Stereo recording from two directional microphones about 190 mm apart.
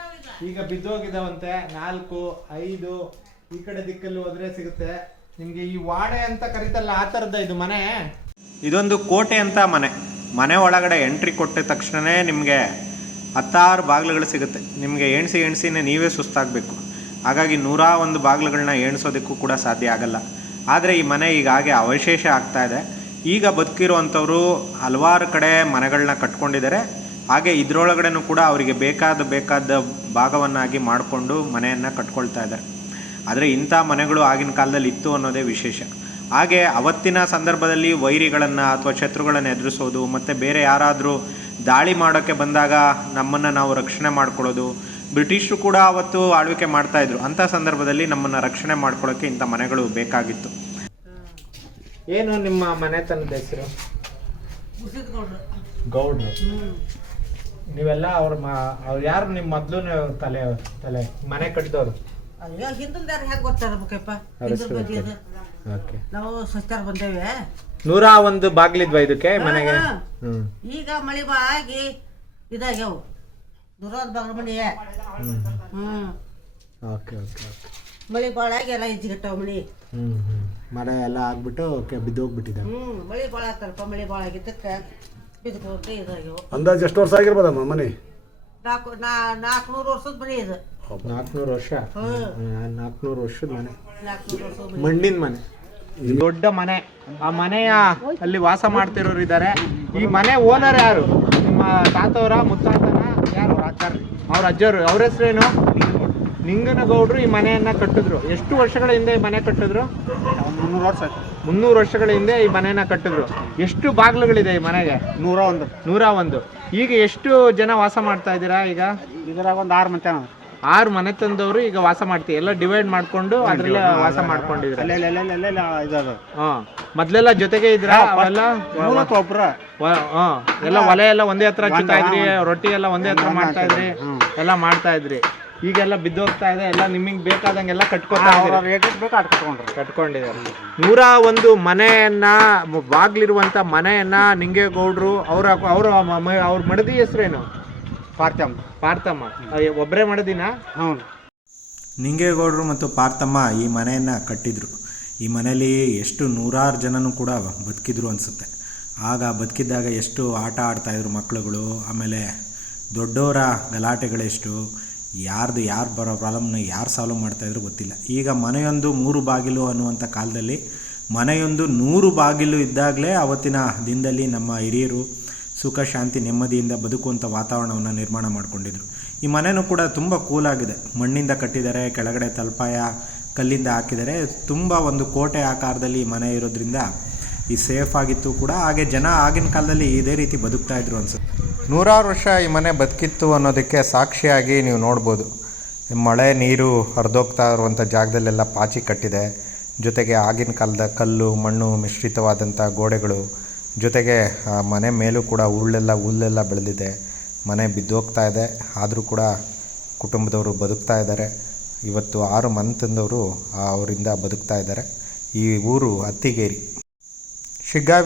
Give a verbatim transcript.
ಈಗ ಬಿದ್ದೋಗಿದಾವಂತೆ ನಾಲ್ಕು ಐದು. ಈ ಕಡೆ ದಿಕ್ಕಲ್ಲಿ ಹೋದ್ರೆ ಸಿಗುತ್ತೆ ನಿಮ್ಗೆ. ಈ ವಾಡೆ ಅಂತ ಕರೀತಲ್ಲ ಆ ಥರದ ಇದು ಮನೆ. ಇದೊಂದು ಕೋಟೆ ಅಂತ ಮನೆ. ಮನೆ ಒಳಗಡೆ ಎಂಟ್ರಿ ಕೊಟ್ಟ ತಕ್ಷಣವೇ ನಿಮಗೆ ಹತ್ತಾರು ಬಾಗಿಲುಗಳು ಸಿಗುತ್ತೆ. ನಿಮಗೆ ಎಣಿಸಿ ಎಣಿಸಿನೇ ನೀವೇ ಸುಸ್ತಾಗಬೇಕು. ಹಾಗಾಗಿ ನೂರ ಒಂದು ಬಾಗಿಲುಗಳನ್ನ ಎಣಿಸೋದಕ್ಕೂ ಕೂಡ ಸಾಧ್ಯ ಆಗಲ್ಲ. ಆದರೆ ಈ ಮನೆ ಈಗ ಹಾಗೆ ಅವಶೇಷ ಆಗ್ತಾ ಇದೆ. ಈಗ ಬದುಕಿರುವಂಥವರು ಹಲವಾರು ಕಡೆ ಮನೆಗಳನ್ನ ಕಟ್ಕೊಂಡಿದ್ದಾರೆ. ಹಾಗೆ ಇದರೊಳಗಡೆನೂ ಕೂಡ ಅವರಿಗೆ ಬೇಕಾದ ಬೇಕಾದ ಭಾಗವನ್ನಾಗಿ ಮಾಡಿಕೊಂಡು ಮನೆಯನ್ನು ಕಟ್ಕೊಳ್ತಾ ಇದ್ದಾರೆ. ಆದರೆ ಇಂಥ ಮನೆಗಳು ಆಗಿನ ಕಾಲದಲ್ಲಿ ಇತ್ತು ಅನ್ನೋದೇ ವಿಶೇಷ. ಹಾಗೆ ಅವತ್ತಿನ ಸಂದರ್ಭದಲ್ಲಿ ವೈರಿಗಳನ್ನು ಅಥವಾ ಶತ್ರುಗಳನ್ನು ಎದುರಿಸೋದು ಮತ್ತು ಬೇರೆ ಯಾರಾದರೂ ದಾಳಿ ಮಾಡೋಕ್ಕೆ ಬಂದಾಗ ನಮ್ಮನ್ನು ನಾವು ರಕ್ಷಣೆ ಮಾಡ್ಕೊಳ್ಳೋದು. ಬ್ರಿಟಿಷರು ಕೂಡ ಅವತ್ತು ಆಳ್ವಿಕೆ ಮಾಡ್ತಾಯಿದ್ರು. ಅಂಥ ಸಂದರ್ಭದಲ್ಲಿ ನಮ್ಮನ್ನು ರಕ್ಷಣೆ ಮಾಡ್ಕೊಳ್ಳೋಕ್ಕೆ ಇಂಥ ಮನೆಗಳು ಬೇಕಾಗಿತ್ತು. ಏನು ನಿಮ್ಮ ಮನೆತನದ ಹೆಸರು? ಗೌಡ್ರು. ನೀವೆಲ್ಲ ಅವ್ರ ಮ ಅವ್ರು ಯಾರು ನಿಮ್ಮ ಮೊದಲು ತಲೆ ತಲೆ ಮನೆ ಕಟ್ಟಿದವರು? ನಾವು ಸಸ್ತಾರ ಬಂದೇವೆ. ನೂರ ಒಂದು ಬಾಗ್ಲಿದ್ವಾ ಇದಕ್ಕೆ ಮನೆಗೆ? ಈಗ ಮಳಿ ಆಗಿ ಇದಾಗ್ಯಾವ. ನೂರ ಒಂದು ಬಾಗ್ಲು ಮನಿ. ಹ್ಮ್ ಓಕೆ ಓಕೆ ಓಕೆ. ಮಳಿ ಭಾಳ ಆಗಿ ಎಲ್ಲ ಇಜ್ಜಿಗಟ್ಟವ ಮನಿ. ಹ್ಮ್ ಹ್ಮ್ ಮಳೆ ಎಲ್ಲ ಆಗ್ಬಿಟ್ಟು ಬಿದ್ದೋಗ್ಬಿಟ್ಟಿದೆ. ಹ್ಮ್ ಮಳಿ ಭಾಳ ಆಗ್ತಾರಪ್ಪ. ಮಳಿ ಭಾಳ ಆಗಿದ್ದಕ್ಕೆ ಬಿದ್ದುಕೋತೆ ಇದಾಗ್ಯಾವ. ಅಂದಾಜು ಎಷ್ಟು ವರ್ಷ ಆಗಿರ್ಬೋದಮ್ಮ ಮನೆ? ನಾಲ್ಕು ನಾ ನಾಲ್ಕುನೂರು ವರ್ಷದ ಮನೆ ಇದು. ನಾಲ್ಕುನೂರು ವರ್ಷ? ನಾಲ್ಕುನೂರು ವರ್ಷದ ಮನೆ, ಮಣ್ಣಿನ ಮನೆ, ದೊಡ್ಡ ಮನೆ. ಆ ಮನೆಯ ಅಲ್ಲಿ ವಾಸ ಮಾಡ್ತಿರೋರು ಇದ್ದಾರೆ. ಈ ಮನೆ ಓನರ್ ಯಾರು? ನಿಮ್ಮ ತಾತವರ ಮುತ್ತಾತನ ಯಾರು? ಅವ್ರ ಅಜ್ಜವರು. ಅವ್ರ ಹೆಸರೇನು? ನಿಂಗನಗೌಡರು ಈ ಮನೆಯನ್ನ ಕಟ್ಟಿದ್ರು. ಎಷ್ಟು ವರ್ಷಗಳ ಹಿಂದೆ ಈ ಮನೆ ಕಟ್ಟಿದ್ರು? ಮುನ್ನೂರು ವರ್ಷ ಮುನ್ನೂರು ವರ್ಷಗಳ ಹಿಂದೆ ಈ ಮನೆಯನ್ನ ಕಟ್ಟಿದ್ರು. ಎಷ್ಟು ಬಾಗಿಲುಗಳಿದೆ ಈ ಮನೆಗೆ? ನೂರ ಒಂದು ನೂರ ಒಂದು. ಈಗ ಎಷ್ಟು ಜನ ವಾಸ ಮಾಡ್ತಾ ಇದ್ದೀರಾ? ಈಗ ಇದ್ರಾಗ ಒಂದು ಆರು ಮನೆ ಆರು ಮನೆ ತಂದವರು ಈಗ ವಾಸ ಮಾಡ್ತೀವಿ. ಎಲ್ಲ ಡಿವೈಡ್ ಮಾಡ್ಕೊಂಡು ಅದ್ರಲ್ಲೇ ವಾಸ ಮಾಡ್ಕೊಂಡಿದ್ರು. ಹಾ ಮೊದ್ಲೆಲ್ಲ ಜೊತೆಗೆ ಇದ್ರ? ಅವೆಲ್ಲ ಎಲ್ಲ ಒಲೆ ಎಲ್ಲ ಒಂದೇ ಹತ್ರ ಹಚ್ಚುತ್ತಾ ಇದ್ರಿ, ರೊಟ್ಟಿ ಎಲ್ಲ ಒಂದೇ ಹತ್ರ ಮಾಡ್ತಾ ಇದ್ರಿ, ಎಲ್ಲ ಮಾಡ್ತಾ ಇದ್ರಿ. ಈಗೆಲ್ಲ ಬಿದ್ದೋಗ್ತಾ ಇದೆ. ಎಲ್ಲ ನಿಮಗೆ ಬೇಕಾದಂಗೆಲ್ಲ ಕಟ್ಕೊತಾ ಕಟ್ಕೊಂಡಿದ್ದಾರೆ. ನೂರ ಒಂದು ಮನೆಯನ್ನ ಬಾಗ್ಲಿರುವಂತ ಮನೆಯನ್ನ ನಿಂಗೇಗೌಡರು ಅವರ ಅವರ ಅವ್ರ ಮಡದಿ ಹೆಸರೇನು? ಪಾರ್ಥಮ್ಮ. ಪಾರ್ಥಮ್ಮ ಒಬ್ಬರೇ ಮಡದಿನ? ಹೌದು. ನಿಂಗೇಗೌಡರು ಮತ್ತು ಪಾರ್ಥಮ್ಮ ಈ ಮನೆಯನ್ನು ಕಟ್ಟಿದ್ರು. ಈ ಮನೆಯಲ್ಲಿ ಎಷ್ಟು ನೂರಾರು ಜನನೂ ಕೂಡ ಬದುಕಿದ್ರು ಅನಿಸುತ್ತೆ. ಆಗ ಬದುಕಿದ್ದಾಗ ಎಷ್ಟು ಆಟ ಆಡ್ತಾಯಿದ್ರು ಮಕ್ಕಳುಗಳು. ಆಮೇಲೆ ದೊಡ್ಡವರ ಗಲಾಟೆಗಳೆಷ್ಟು, ಯಾರ್ದು ಯಾರು ಬರೋ ಪ್ರಾಬ್ಲಮ್ನ ಯಾರು ಸಾಲ್ವ್ ಮಾಡ್ತಾಯಿದ್ರು ಗೊತ್ತಿಲ್ಲ. ಈಗ ಮನೆಯೊಂದು ಮೂರು ಬಾಗಿಲು ಅನ್ನುವಂಥ ಕಾಲದಲ್ಲಿ ಮನೆಯೊಂದು ನೂರು ಬಾಗಿಲು ಇದ್ದಾಗಲೇ ಅವತ್ತಿನ ದಿನದಲ್ಲಿ ನಮ್ಮ ಹಿರಿಯರು ಸುಖ ಶಾಂತಿ ನೆಮ್ಮದಿಯಿಂದ ಬದುಕುವಂಥ ವಾತಾವರಣವನ್ನು ನಿರ್ಮಾಣ ಮಾಡಿಕೊಂಡಿದ್ರು. ಈ ಮನೆಯೂ ಕೂಡ ತುಂಬ ಕೂಲಾಗಿದೆ. ಮಣ್ಣಿಂದ ಕಟ್ಟಿದ್ದಾರೆ, ಕೆಳಗಡೆ ತಲಪಾಯ ಕಲ್ಲಿಂದ ಹಾಕಿದ್ದಾರೆ. ತುಂಬ ಒಂದು ಕೋಟೆ ಆಕಾರದಲ್ಲಿ ಮನೆ ಇರೋದ್ರಿಂದ ಈ ಸೇಫ್ ಆಗಿತ್ತು ಕೂಡ. ಹಾಗೆ ಜನ ಆಗಿನ ಕಾಲದಲ್ಲಿ ಇದೇ ರೀತಿ ಬದುಕ್ತಾ ಇದ್ರು ಅನ್ಸುತ್ತೆ. ನೂರಾರು ವರ್ಷ ಈ ಮನೆ ಬದುಕಿತ್ತು ಅನ್ನೋದಕ್ಕೆ ಸಾಕ್ಷಿಯಾಗಿ ನೀವು ನೋಡ್ಬೋದು. ಮಳೆ ನೀರು ಹರಿದೋಗ್ತಾ ಇರುವಂಥ ಜಾಗದಲ್ಲೆಲ್ಲ ಪಾಚಿ ಕಟ್ಟಿದೆ. ಜೊತೆಗೆ ಆಗಿನ ಕಾಲದ ಕಲ್ಲು ಮಣ್ಣು ಮಿಶ್ರಿತವಾದಂಥ ಗೋಡೆಗಳು, ಜೊತೆಗೆ ಮನೆ ಮೇಲೂ ಕೂಡ ಹುಲ್ಲೆಲ್ಲ ಹುಲ್ಲೆಲ್ಲ ಬೆಳೆದಿದೆ. ಮನೆ ಬಿದ್ದೋಗ್ತಾ ಇದೆ. ಆದರೂ ಕೂಡ ಕುಟುಂಬದವರು ಬದುಕ್ತಾ ಇದ್ದಾರೆ. ಇವತ್ತು ಆರು ಮನೆ ತಂದವರು ಅವರಿಂದ ಬದುಕ್ತಾ ಇದ್ದಾರೆ. ಈ ಊರು ಅತ್ತಿಗೇರಿ. ಶಿಗ್ಗಾವಿ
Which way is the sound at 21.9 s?
10° left (ahead or behind).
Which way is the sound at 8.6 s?
10° left (ahead or behind).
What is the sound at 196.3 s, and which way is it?
Cricket, 10° left (ahead or behind).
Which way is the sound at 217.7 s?
10° left (ahead or behind).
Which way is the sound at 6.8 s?
20° left (ahead or behind).